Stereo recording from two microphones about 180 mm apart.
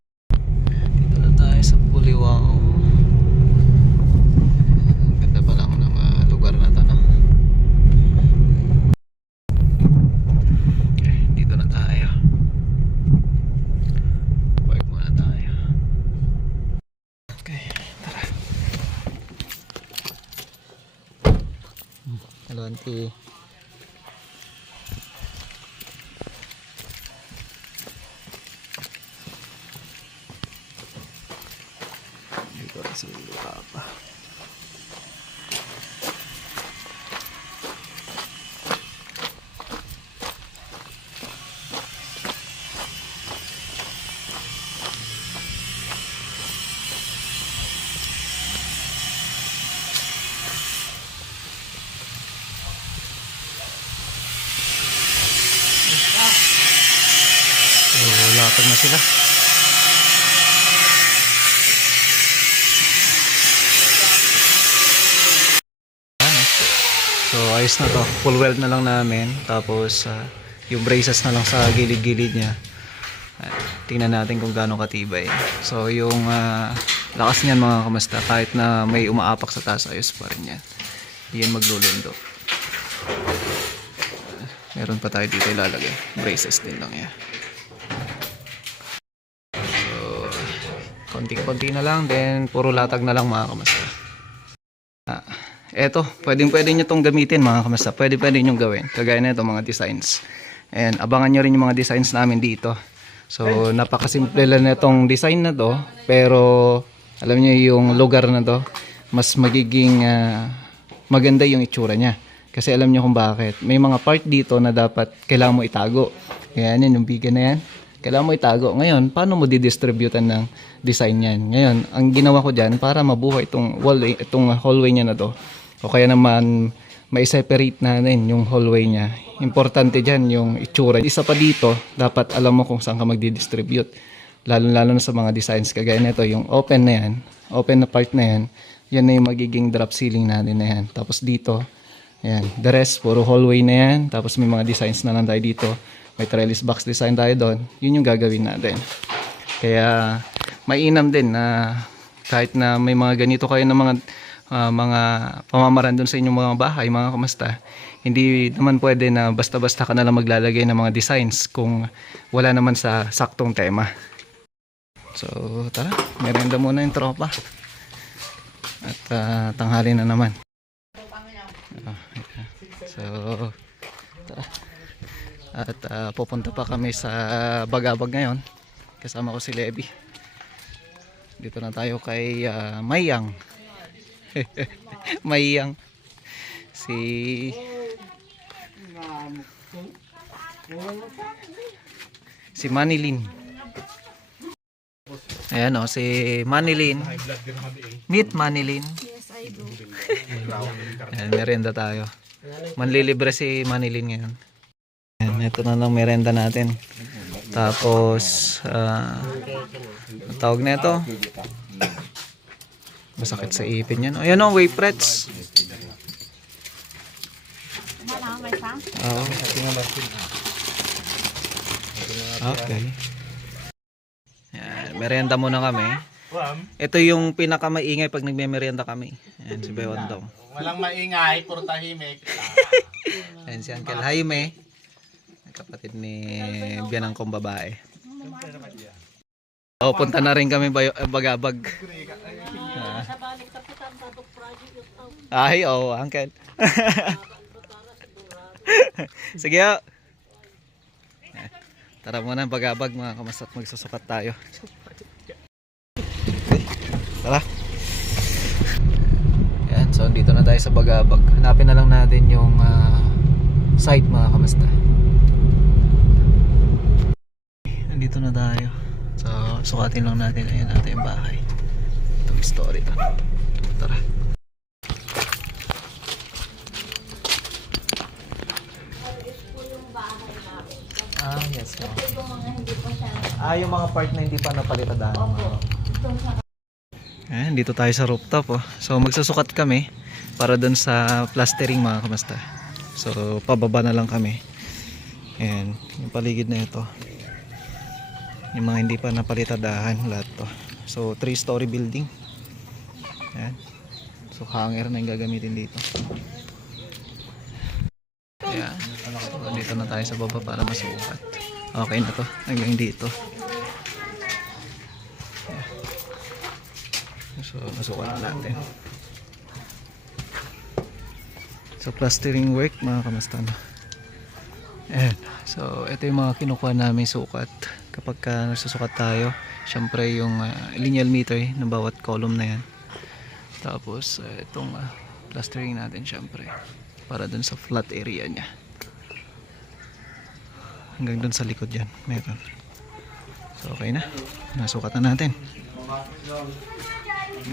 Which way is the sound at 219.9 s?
5° right (ahead or behind).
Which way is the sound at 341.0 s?
Centre (ahead or behind).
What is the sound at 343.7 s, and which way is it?
Speech, 10° right (ahead or behind).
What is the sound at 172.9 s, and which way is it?
Speech, 5° right (ahead or behind).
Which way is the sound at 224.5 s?
5° right (ahead or behind).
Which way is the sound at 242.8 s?
5° left (ahead or behind).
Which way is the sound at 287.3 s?
5° right (ahead or behind).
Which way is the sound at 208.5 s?
5° right (ahead or behind).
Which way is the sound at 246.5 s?
10° right (ahead or behind).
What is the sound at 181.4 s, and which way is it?
Speech, centre (ahead or behind).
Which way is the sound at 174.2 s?
20° right (ahead or behind).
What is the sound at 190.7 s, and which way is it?
Speech, 10° right (ahead or behind).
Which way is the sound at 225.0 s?
5° right (ahead or behind).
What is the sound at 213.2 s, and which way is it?
A man's voice, 5° left (ahead or behind).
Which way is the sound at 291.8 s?
15° left (ahead or behind).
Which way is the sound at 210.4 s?
Centre (ahead or behind).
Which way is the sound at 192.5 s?
5° right (ahead or behind).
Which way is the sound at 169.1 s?
Centre (ahead or behind).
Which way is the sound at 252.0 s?
Centre (ahead or behind).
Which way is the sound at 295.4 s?
5° right (ahead or behind).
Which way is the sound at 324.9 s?
10° left (ahead or behind).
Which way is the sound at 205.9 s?
Centre (ahead or behind).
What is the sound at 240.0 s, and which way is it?
A man's voice, 5° left (ahead or behind).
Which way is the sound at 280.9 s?
20° left (ahead or behind).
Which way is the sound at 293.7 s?
10° left (ahead or behind).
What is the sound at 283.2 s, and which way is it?
Speech, 15° left (ahead or behind).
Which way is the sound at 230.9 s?
20° right (ahead or behind).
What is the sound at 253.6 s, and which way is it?
Speech, 15° right (ahead or behind).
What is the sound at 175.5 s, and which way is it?
Speech, 5° left (ahead or behind).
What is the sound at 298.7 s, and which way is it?
Speech, 5° left (ahead or behind).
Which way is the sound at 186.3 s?
Centre (ahead or behind).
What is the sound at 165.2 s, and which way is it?
Speech, 5° right (ahead or behind).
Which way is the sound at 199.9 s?
10° right (ahead or behind).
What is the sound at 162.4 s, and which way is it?
Speech, 5° right (ahead or behind).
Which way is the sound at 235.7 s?
Centre (ahead or behind).